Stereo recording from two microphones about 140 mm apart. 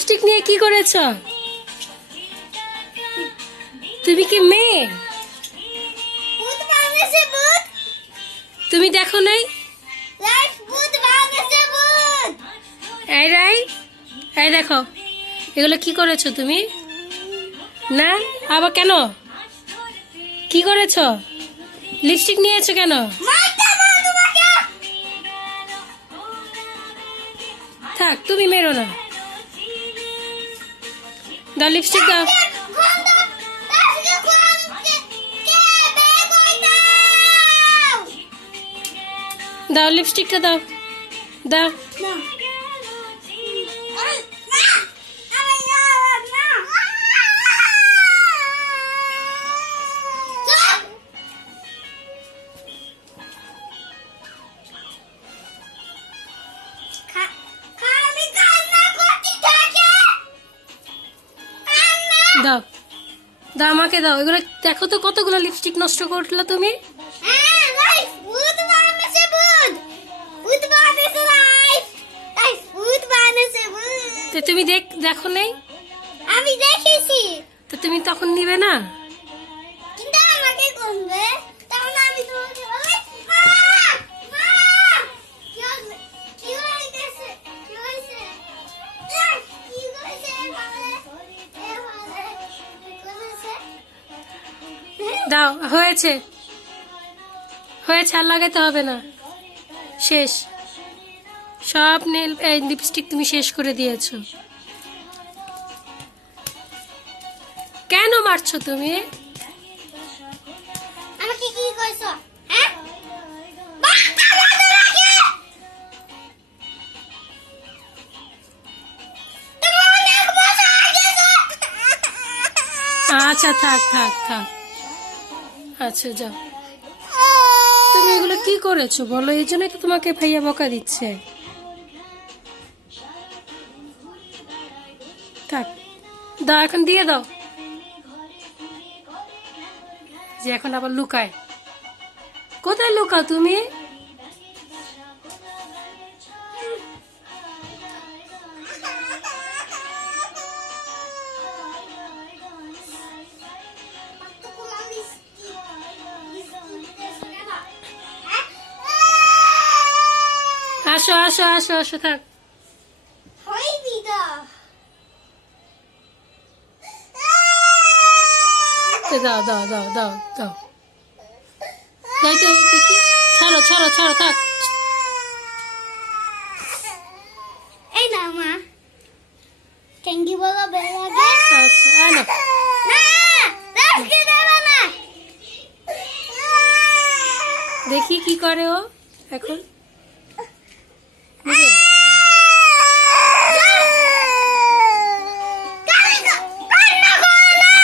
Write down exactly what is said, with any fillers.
Lipstick নিয়ে কি করেছ? তুমি কি মেয়ে? তুমি দেখো নাই? এই রাই, এই দেখো এগুলো কি করেছো তুমি? না আবার কেন কি করেছো? লিপস্টিক নিয়েছো কেন? থাক, তুমি মেরো না, দাও লিপস্টিক দাও। দাও লিপস্টিকটা দাও, দাও। দাও দাও আমাকে দাও। এগুলো দেখো তো কতগুলো লিপস্টিক নষ্ট করলে তুমি। তুমি দেখ দেখো নেই? আমি দেখেছি। তো তুমি তখন নিবে না? কিন্তু আমাকে কোনবে তখন আমি তোমাকে বলি মা মা কি হইছে কি হইছে কি হইছে কি হইছে দাও। হয়েছে হয়েছে, আর লাগাতে হবে না, শেষ। সব নেল লিপস্টিক তুমি শেষ করে দিয়েছো। কেন মারছো তুমি? আমাকে কি কইছো? হ্যাঁ আচ্ছা থাক থাক থাক, আচ্ছা যাও। তুমি এগুলো কি করেছো বলো? এই জন্যই তো তোমাকে ভাইয়া বকা দিচ্ছে। থাক, দাও এখন দিয়ে দাও। যে এখন আবার লুকায়। কোথায় লুকাও তুমি? আসো আসো আসো আসো, থাক। দাও দাও দাও দাও দাও, তাই তো দেখি। ছাড়ো ছাড়ো ছাড়ো, থাক। এই না মা, থ্যাংক ইউ বলো বেলাগে। আচ্ছা এই না, না আজকে দেব না। দেখি কি করে ও এখন।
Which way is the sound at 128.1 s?
25° right (ahead or behind).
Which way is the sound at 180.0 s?
35° left (ahead or behind).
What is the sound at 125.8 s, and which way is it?
A woman's voice, 5° right (ahead or behind).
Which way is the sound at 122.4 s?
15° right (ahead or behind).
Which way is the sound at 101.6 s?
10° right (ahead or behind).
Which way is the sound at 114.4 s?
10° right (ahead or behind).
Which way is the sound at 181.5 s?
15° right (ahead or behind).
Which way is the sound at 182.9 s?
Centre (ahead or behind).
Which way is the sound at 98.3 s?
30° right (ahead or behind).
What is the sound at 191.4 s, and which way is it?
Goat, centre (ahead or behind).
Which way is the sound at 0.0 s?
25° right (ahead or behind).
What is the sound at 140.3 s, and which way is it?
Speech, 15° right (ahead or behind).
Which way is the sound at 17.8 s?
15° right (ahead or behind).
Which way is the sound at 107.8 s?
Centre (ahead or behind).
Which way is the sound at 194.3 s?
Centre (ahead or behind).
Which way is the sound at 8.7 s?
Centre (ahead or behind).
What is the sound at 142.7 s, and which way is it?
A woman's voice, 20° right (ahead or behind).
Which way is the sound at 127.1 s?
35° right (ahead or behind).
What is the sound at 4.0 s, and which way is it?
A woman's voice, 10° right (ahead or behind).